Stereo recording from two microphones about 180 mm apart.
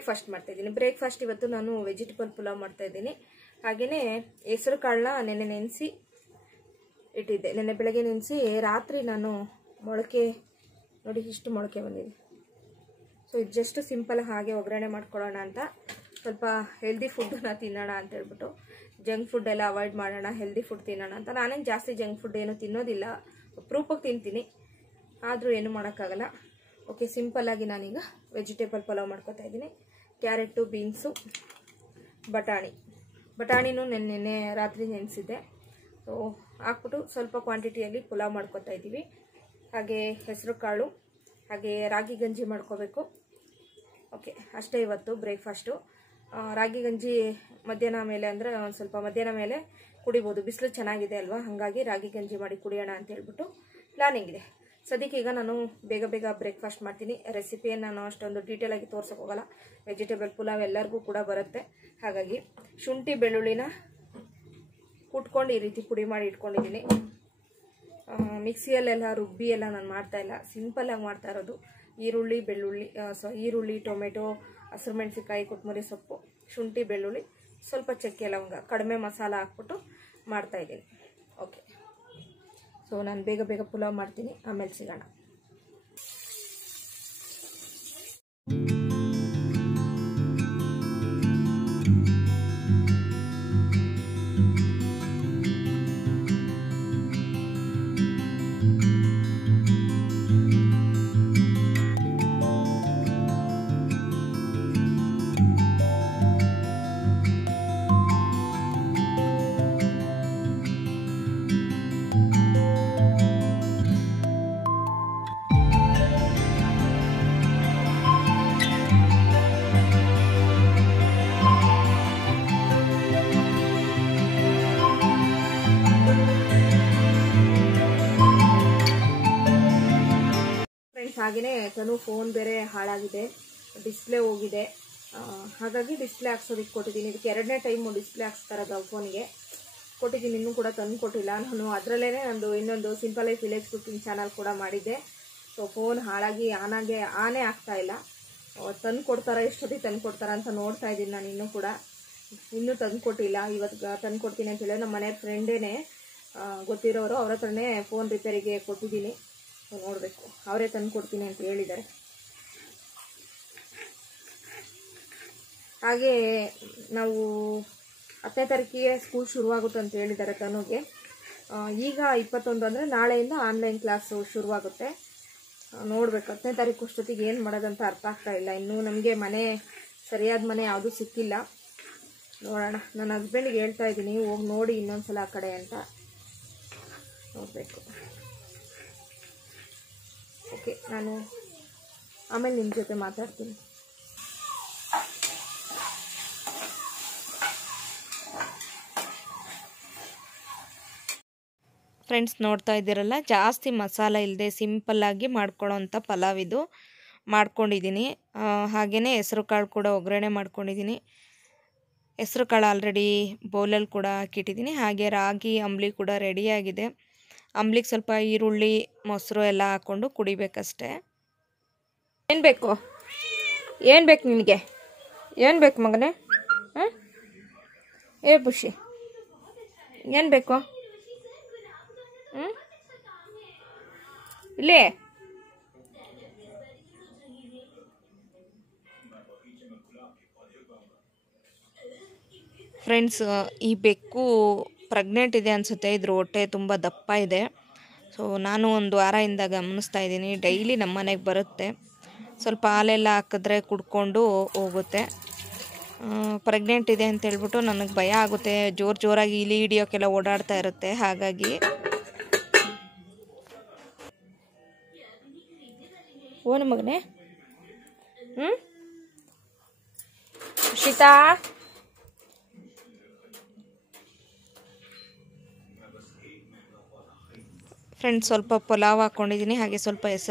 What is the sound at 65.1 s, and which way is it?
A woman's voice, 10° left (ahead or behind).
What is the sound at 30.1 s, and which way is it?
A woman's voice, 15° left (ahead or behind).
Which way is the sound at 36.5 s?
10° left (ahead or behind).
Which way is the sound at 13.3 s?
20° left (ahead or behind).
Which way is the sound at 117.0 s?
Centre (ahead or behind).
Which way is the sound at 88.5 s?
Centre (ahead or behind).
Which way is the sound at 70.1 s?
10° left (ahead or behind).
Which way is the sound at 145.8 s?
15° left (ahead or behind).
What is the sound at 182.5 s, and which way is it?
Speech, 15° left (ahead or behind).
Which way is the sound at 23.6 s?
10° left (ahead or behind).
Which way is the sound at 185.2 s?
20° left (ahead or behind).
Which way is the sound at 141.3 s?
15° left (ahead or behind).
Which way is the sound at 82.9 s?
15° left (ahead or behind).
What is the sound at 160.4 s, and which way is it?
Speech, 15° left (ahead or behind).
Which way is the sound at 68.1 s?
10° left (ahead or behind).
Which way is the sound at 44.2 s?
10° left (ahead or behind).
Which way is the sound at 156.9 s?
15° left (ahead or behind).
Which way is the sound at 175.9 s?
15° left (ahead or behind).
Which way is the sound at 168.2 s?
15° left (ahead or behind).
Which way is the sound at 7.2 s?
15° left (ahead or behind).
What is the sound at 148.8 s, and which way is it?
Speech, 15° left (ahead or behind).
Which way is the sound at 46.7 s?
15° left (ahead or behind).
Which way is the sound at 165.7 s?
15° left (ahead or behind).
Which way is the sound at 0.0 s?
10° left (ahead or behind).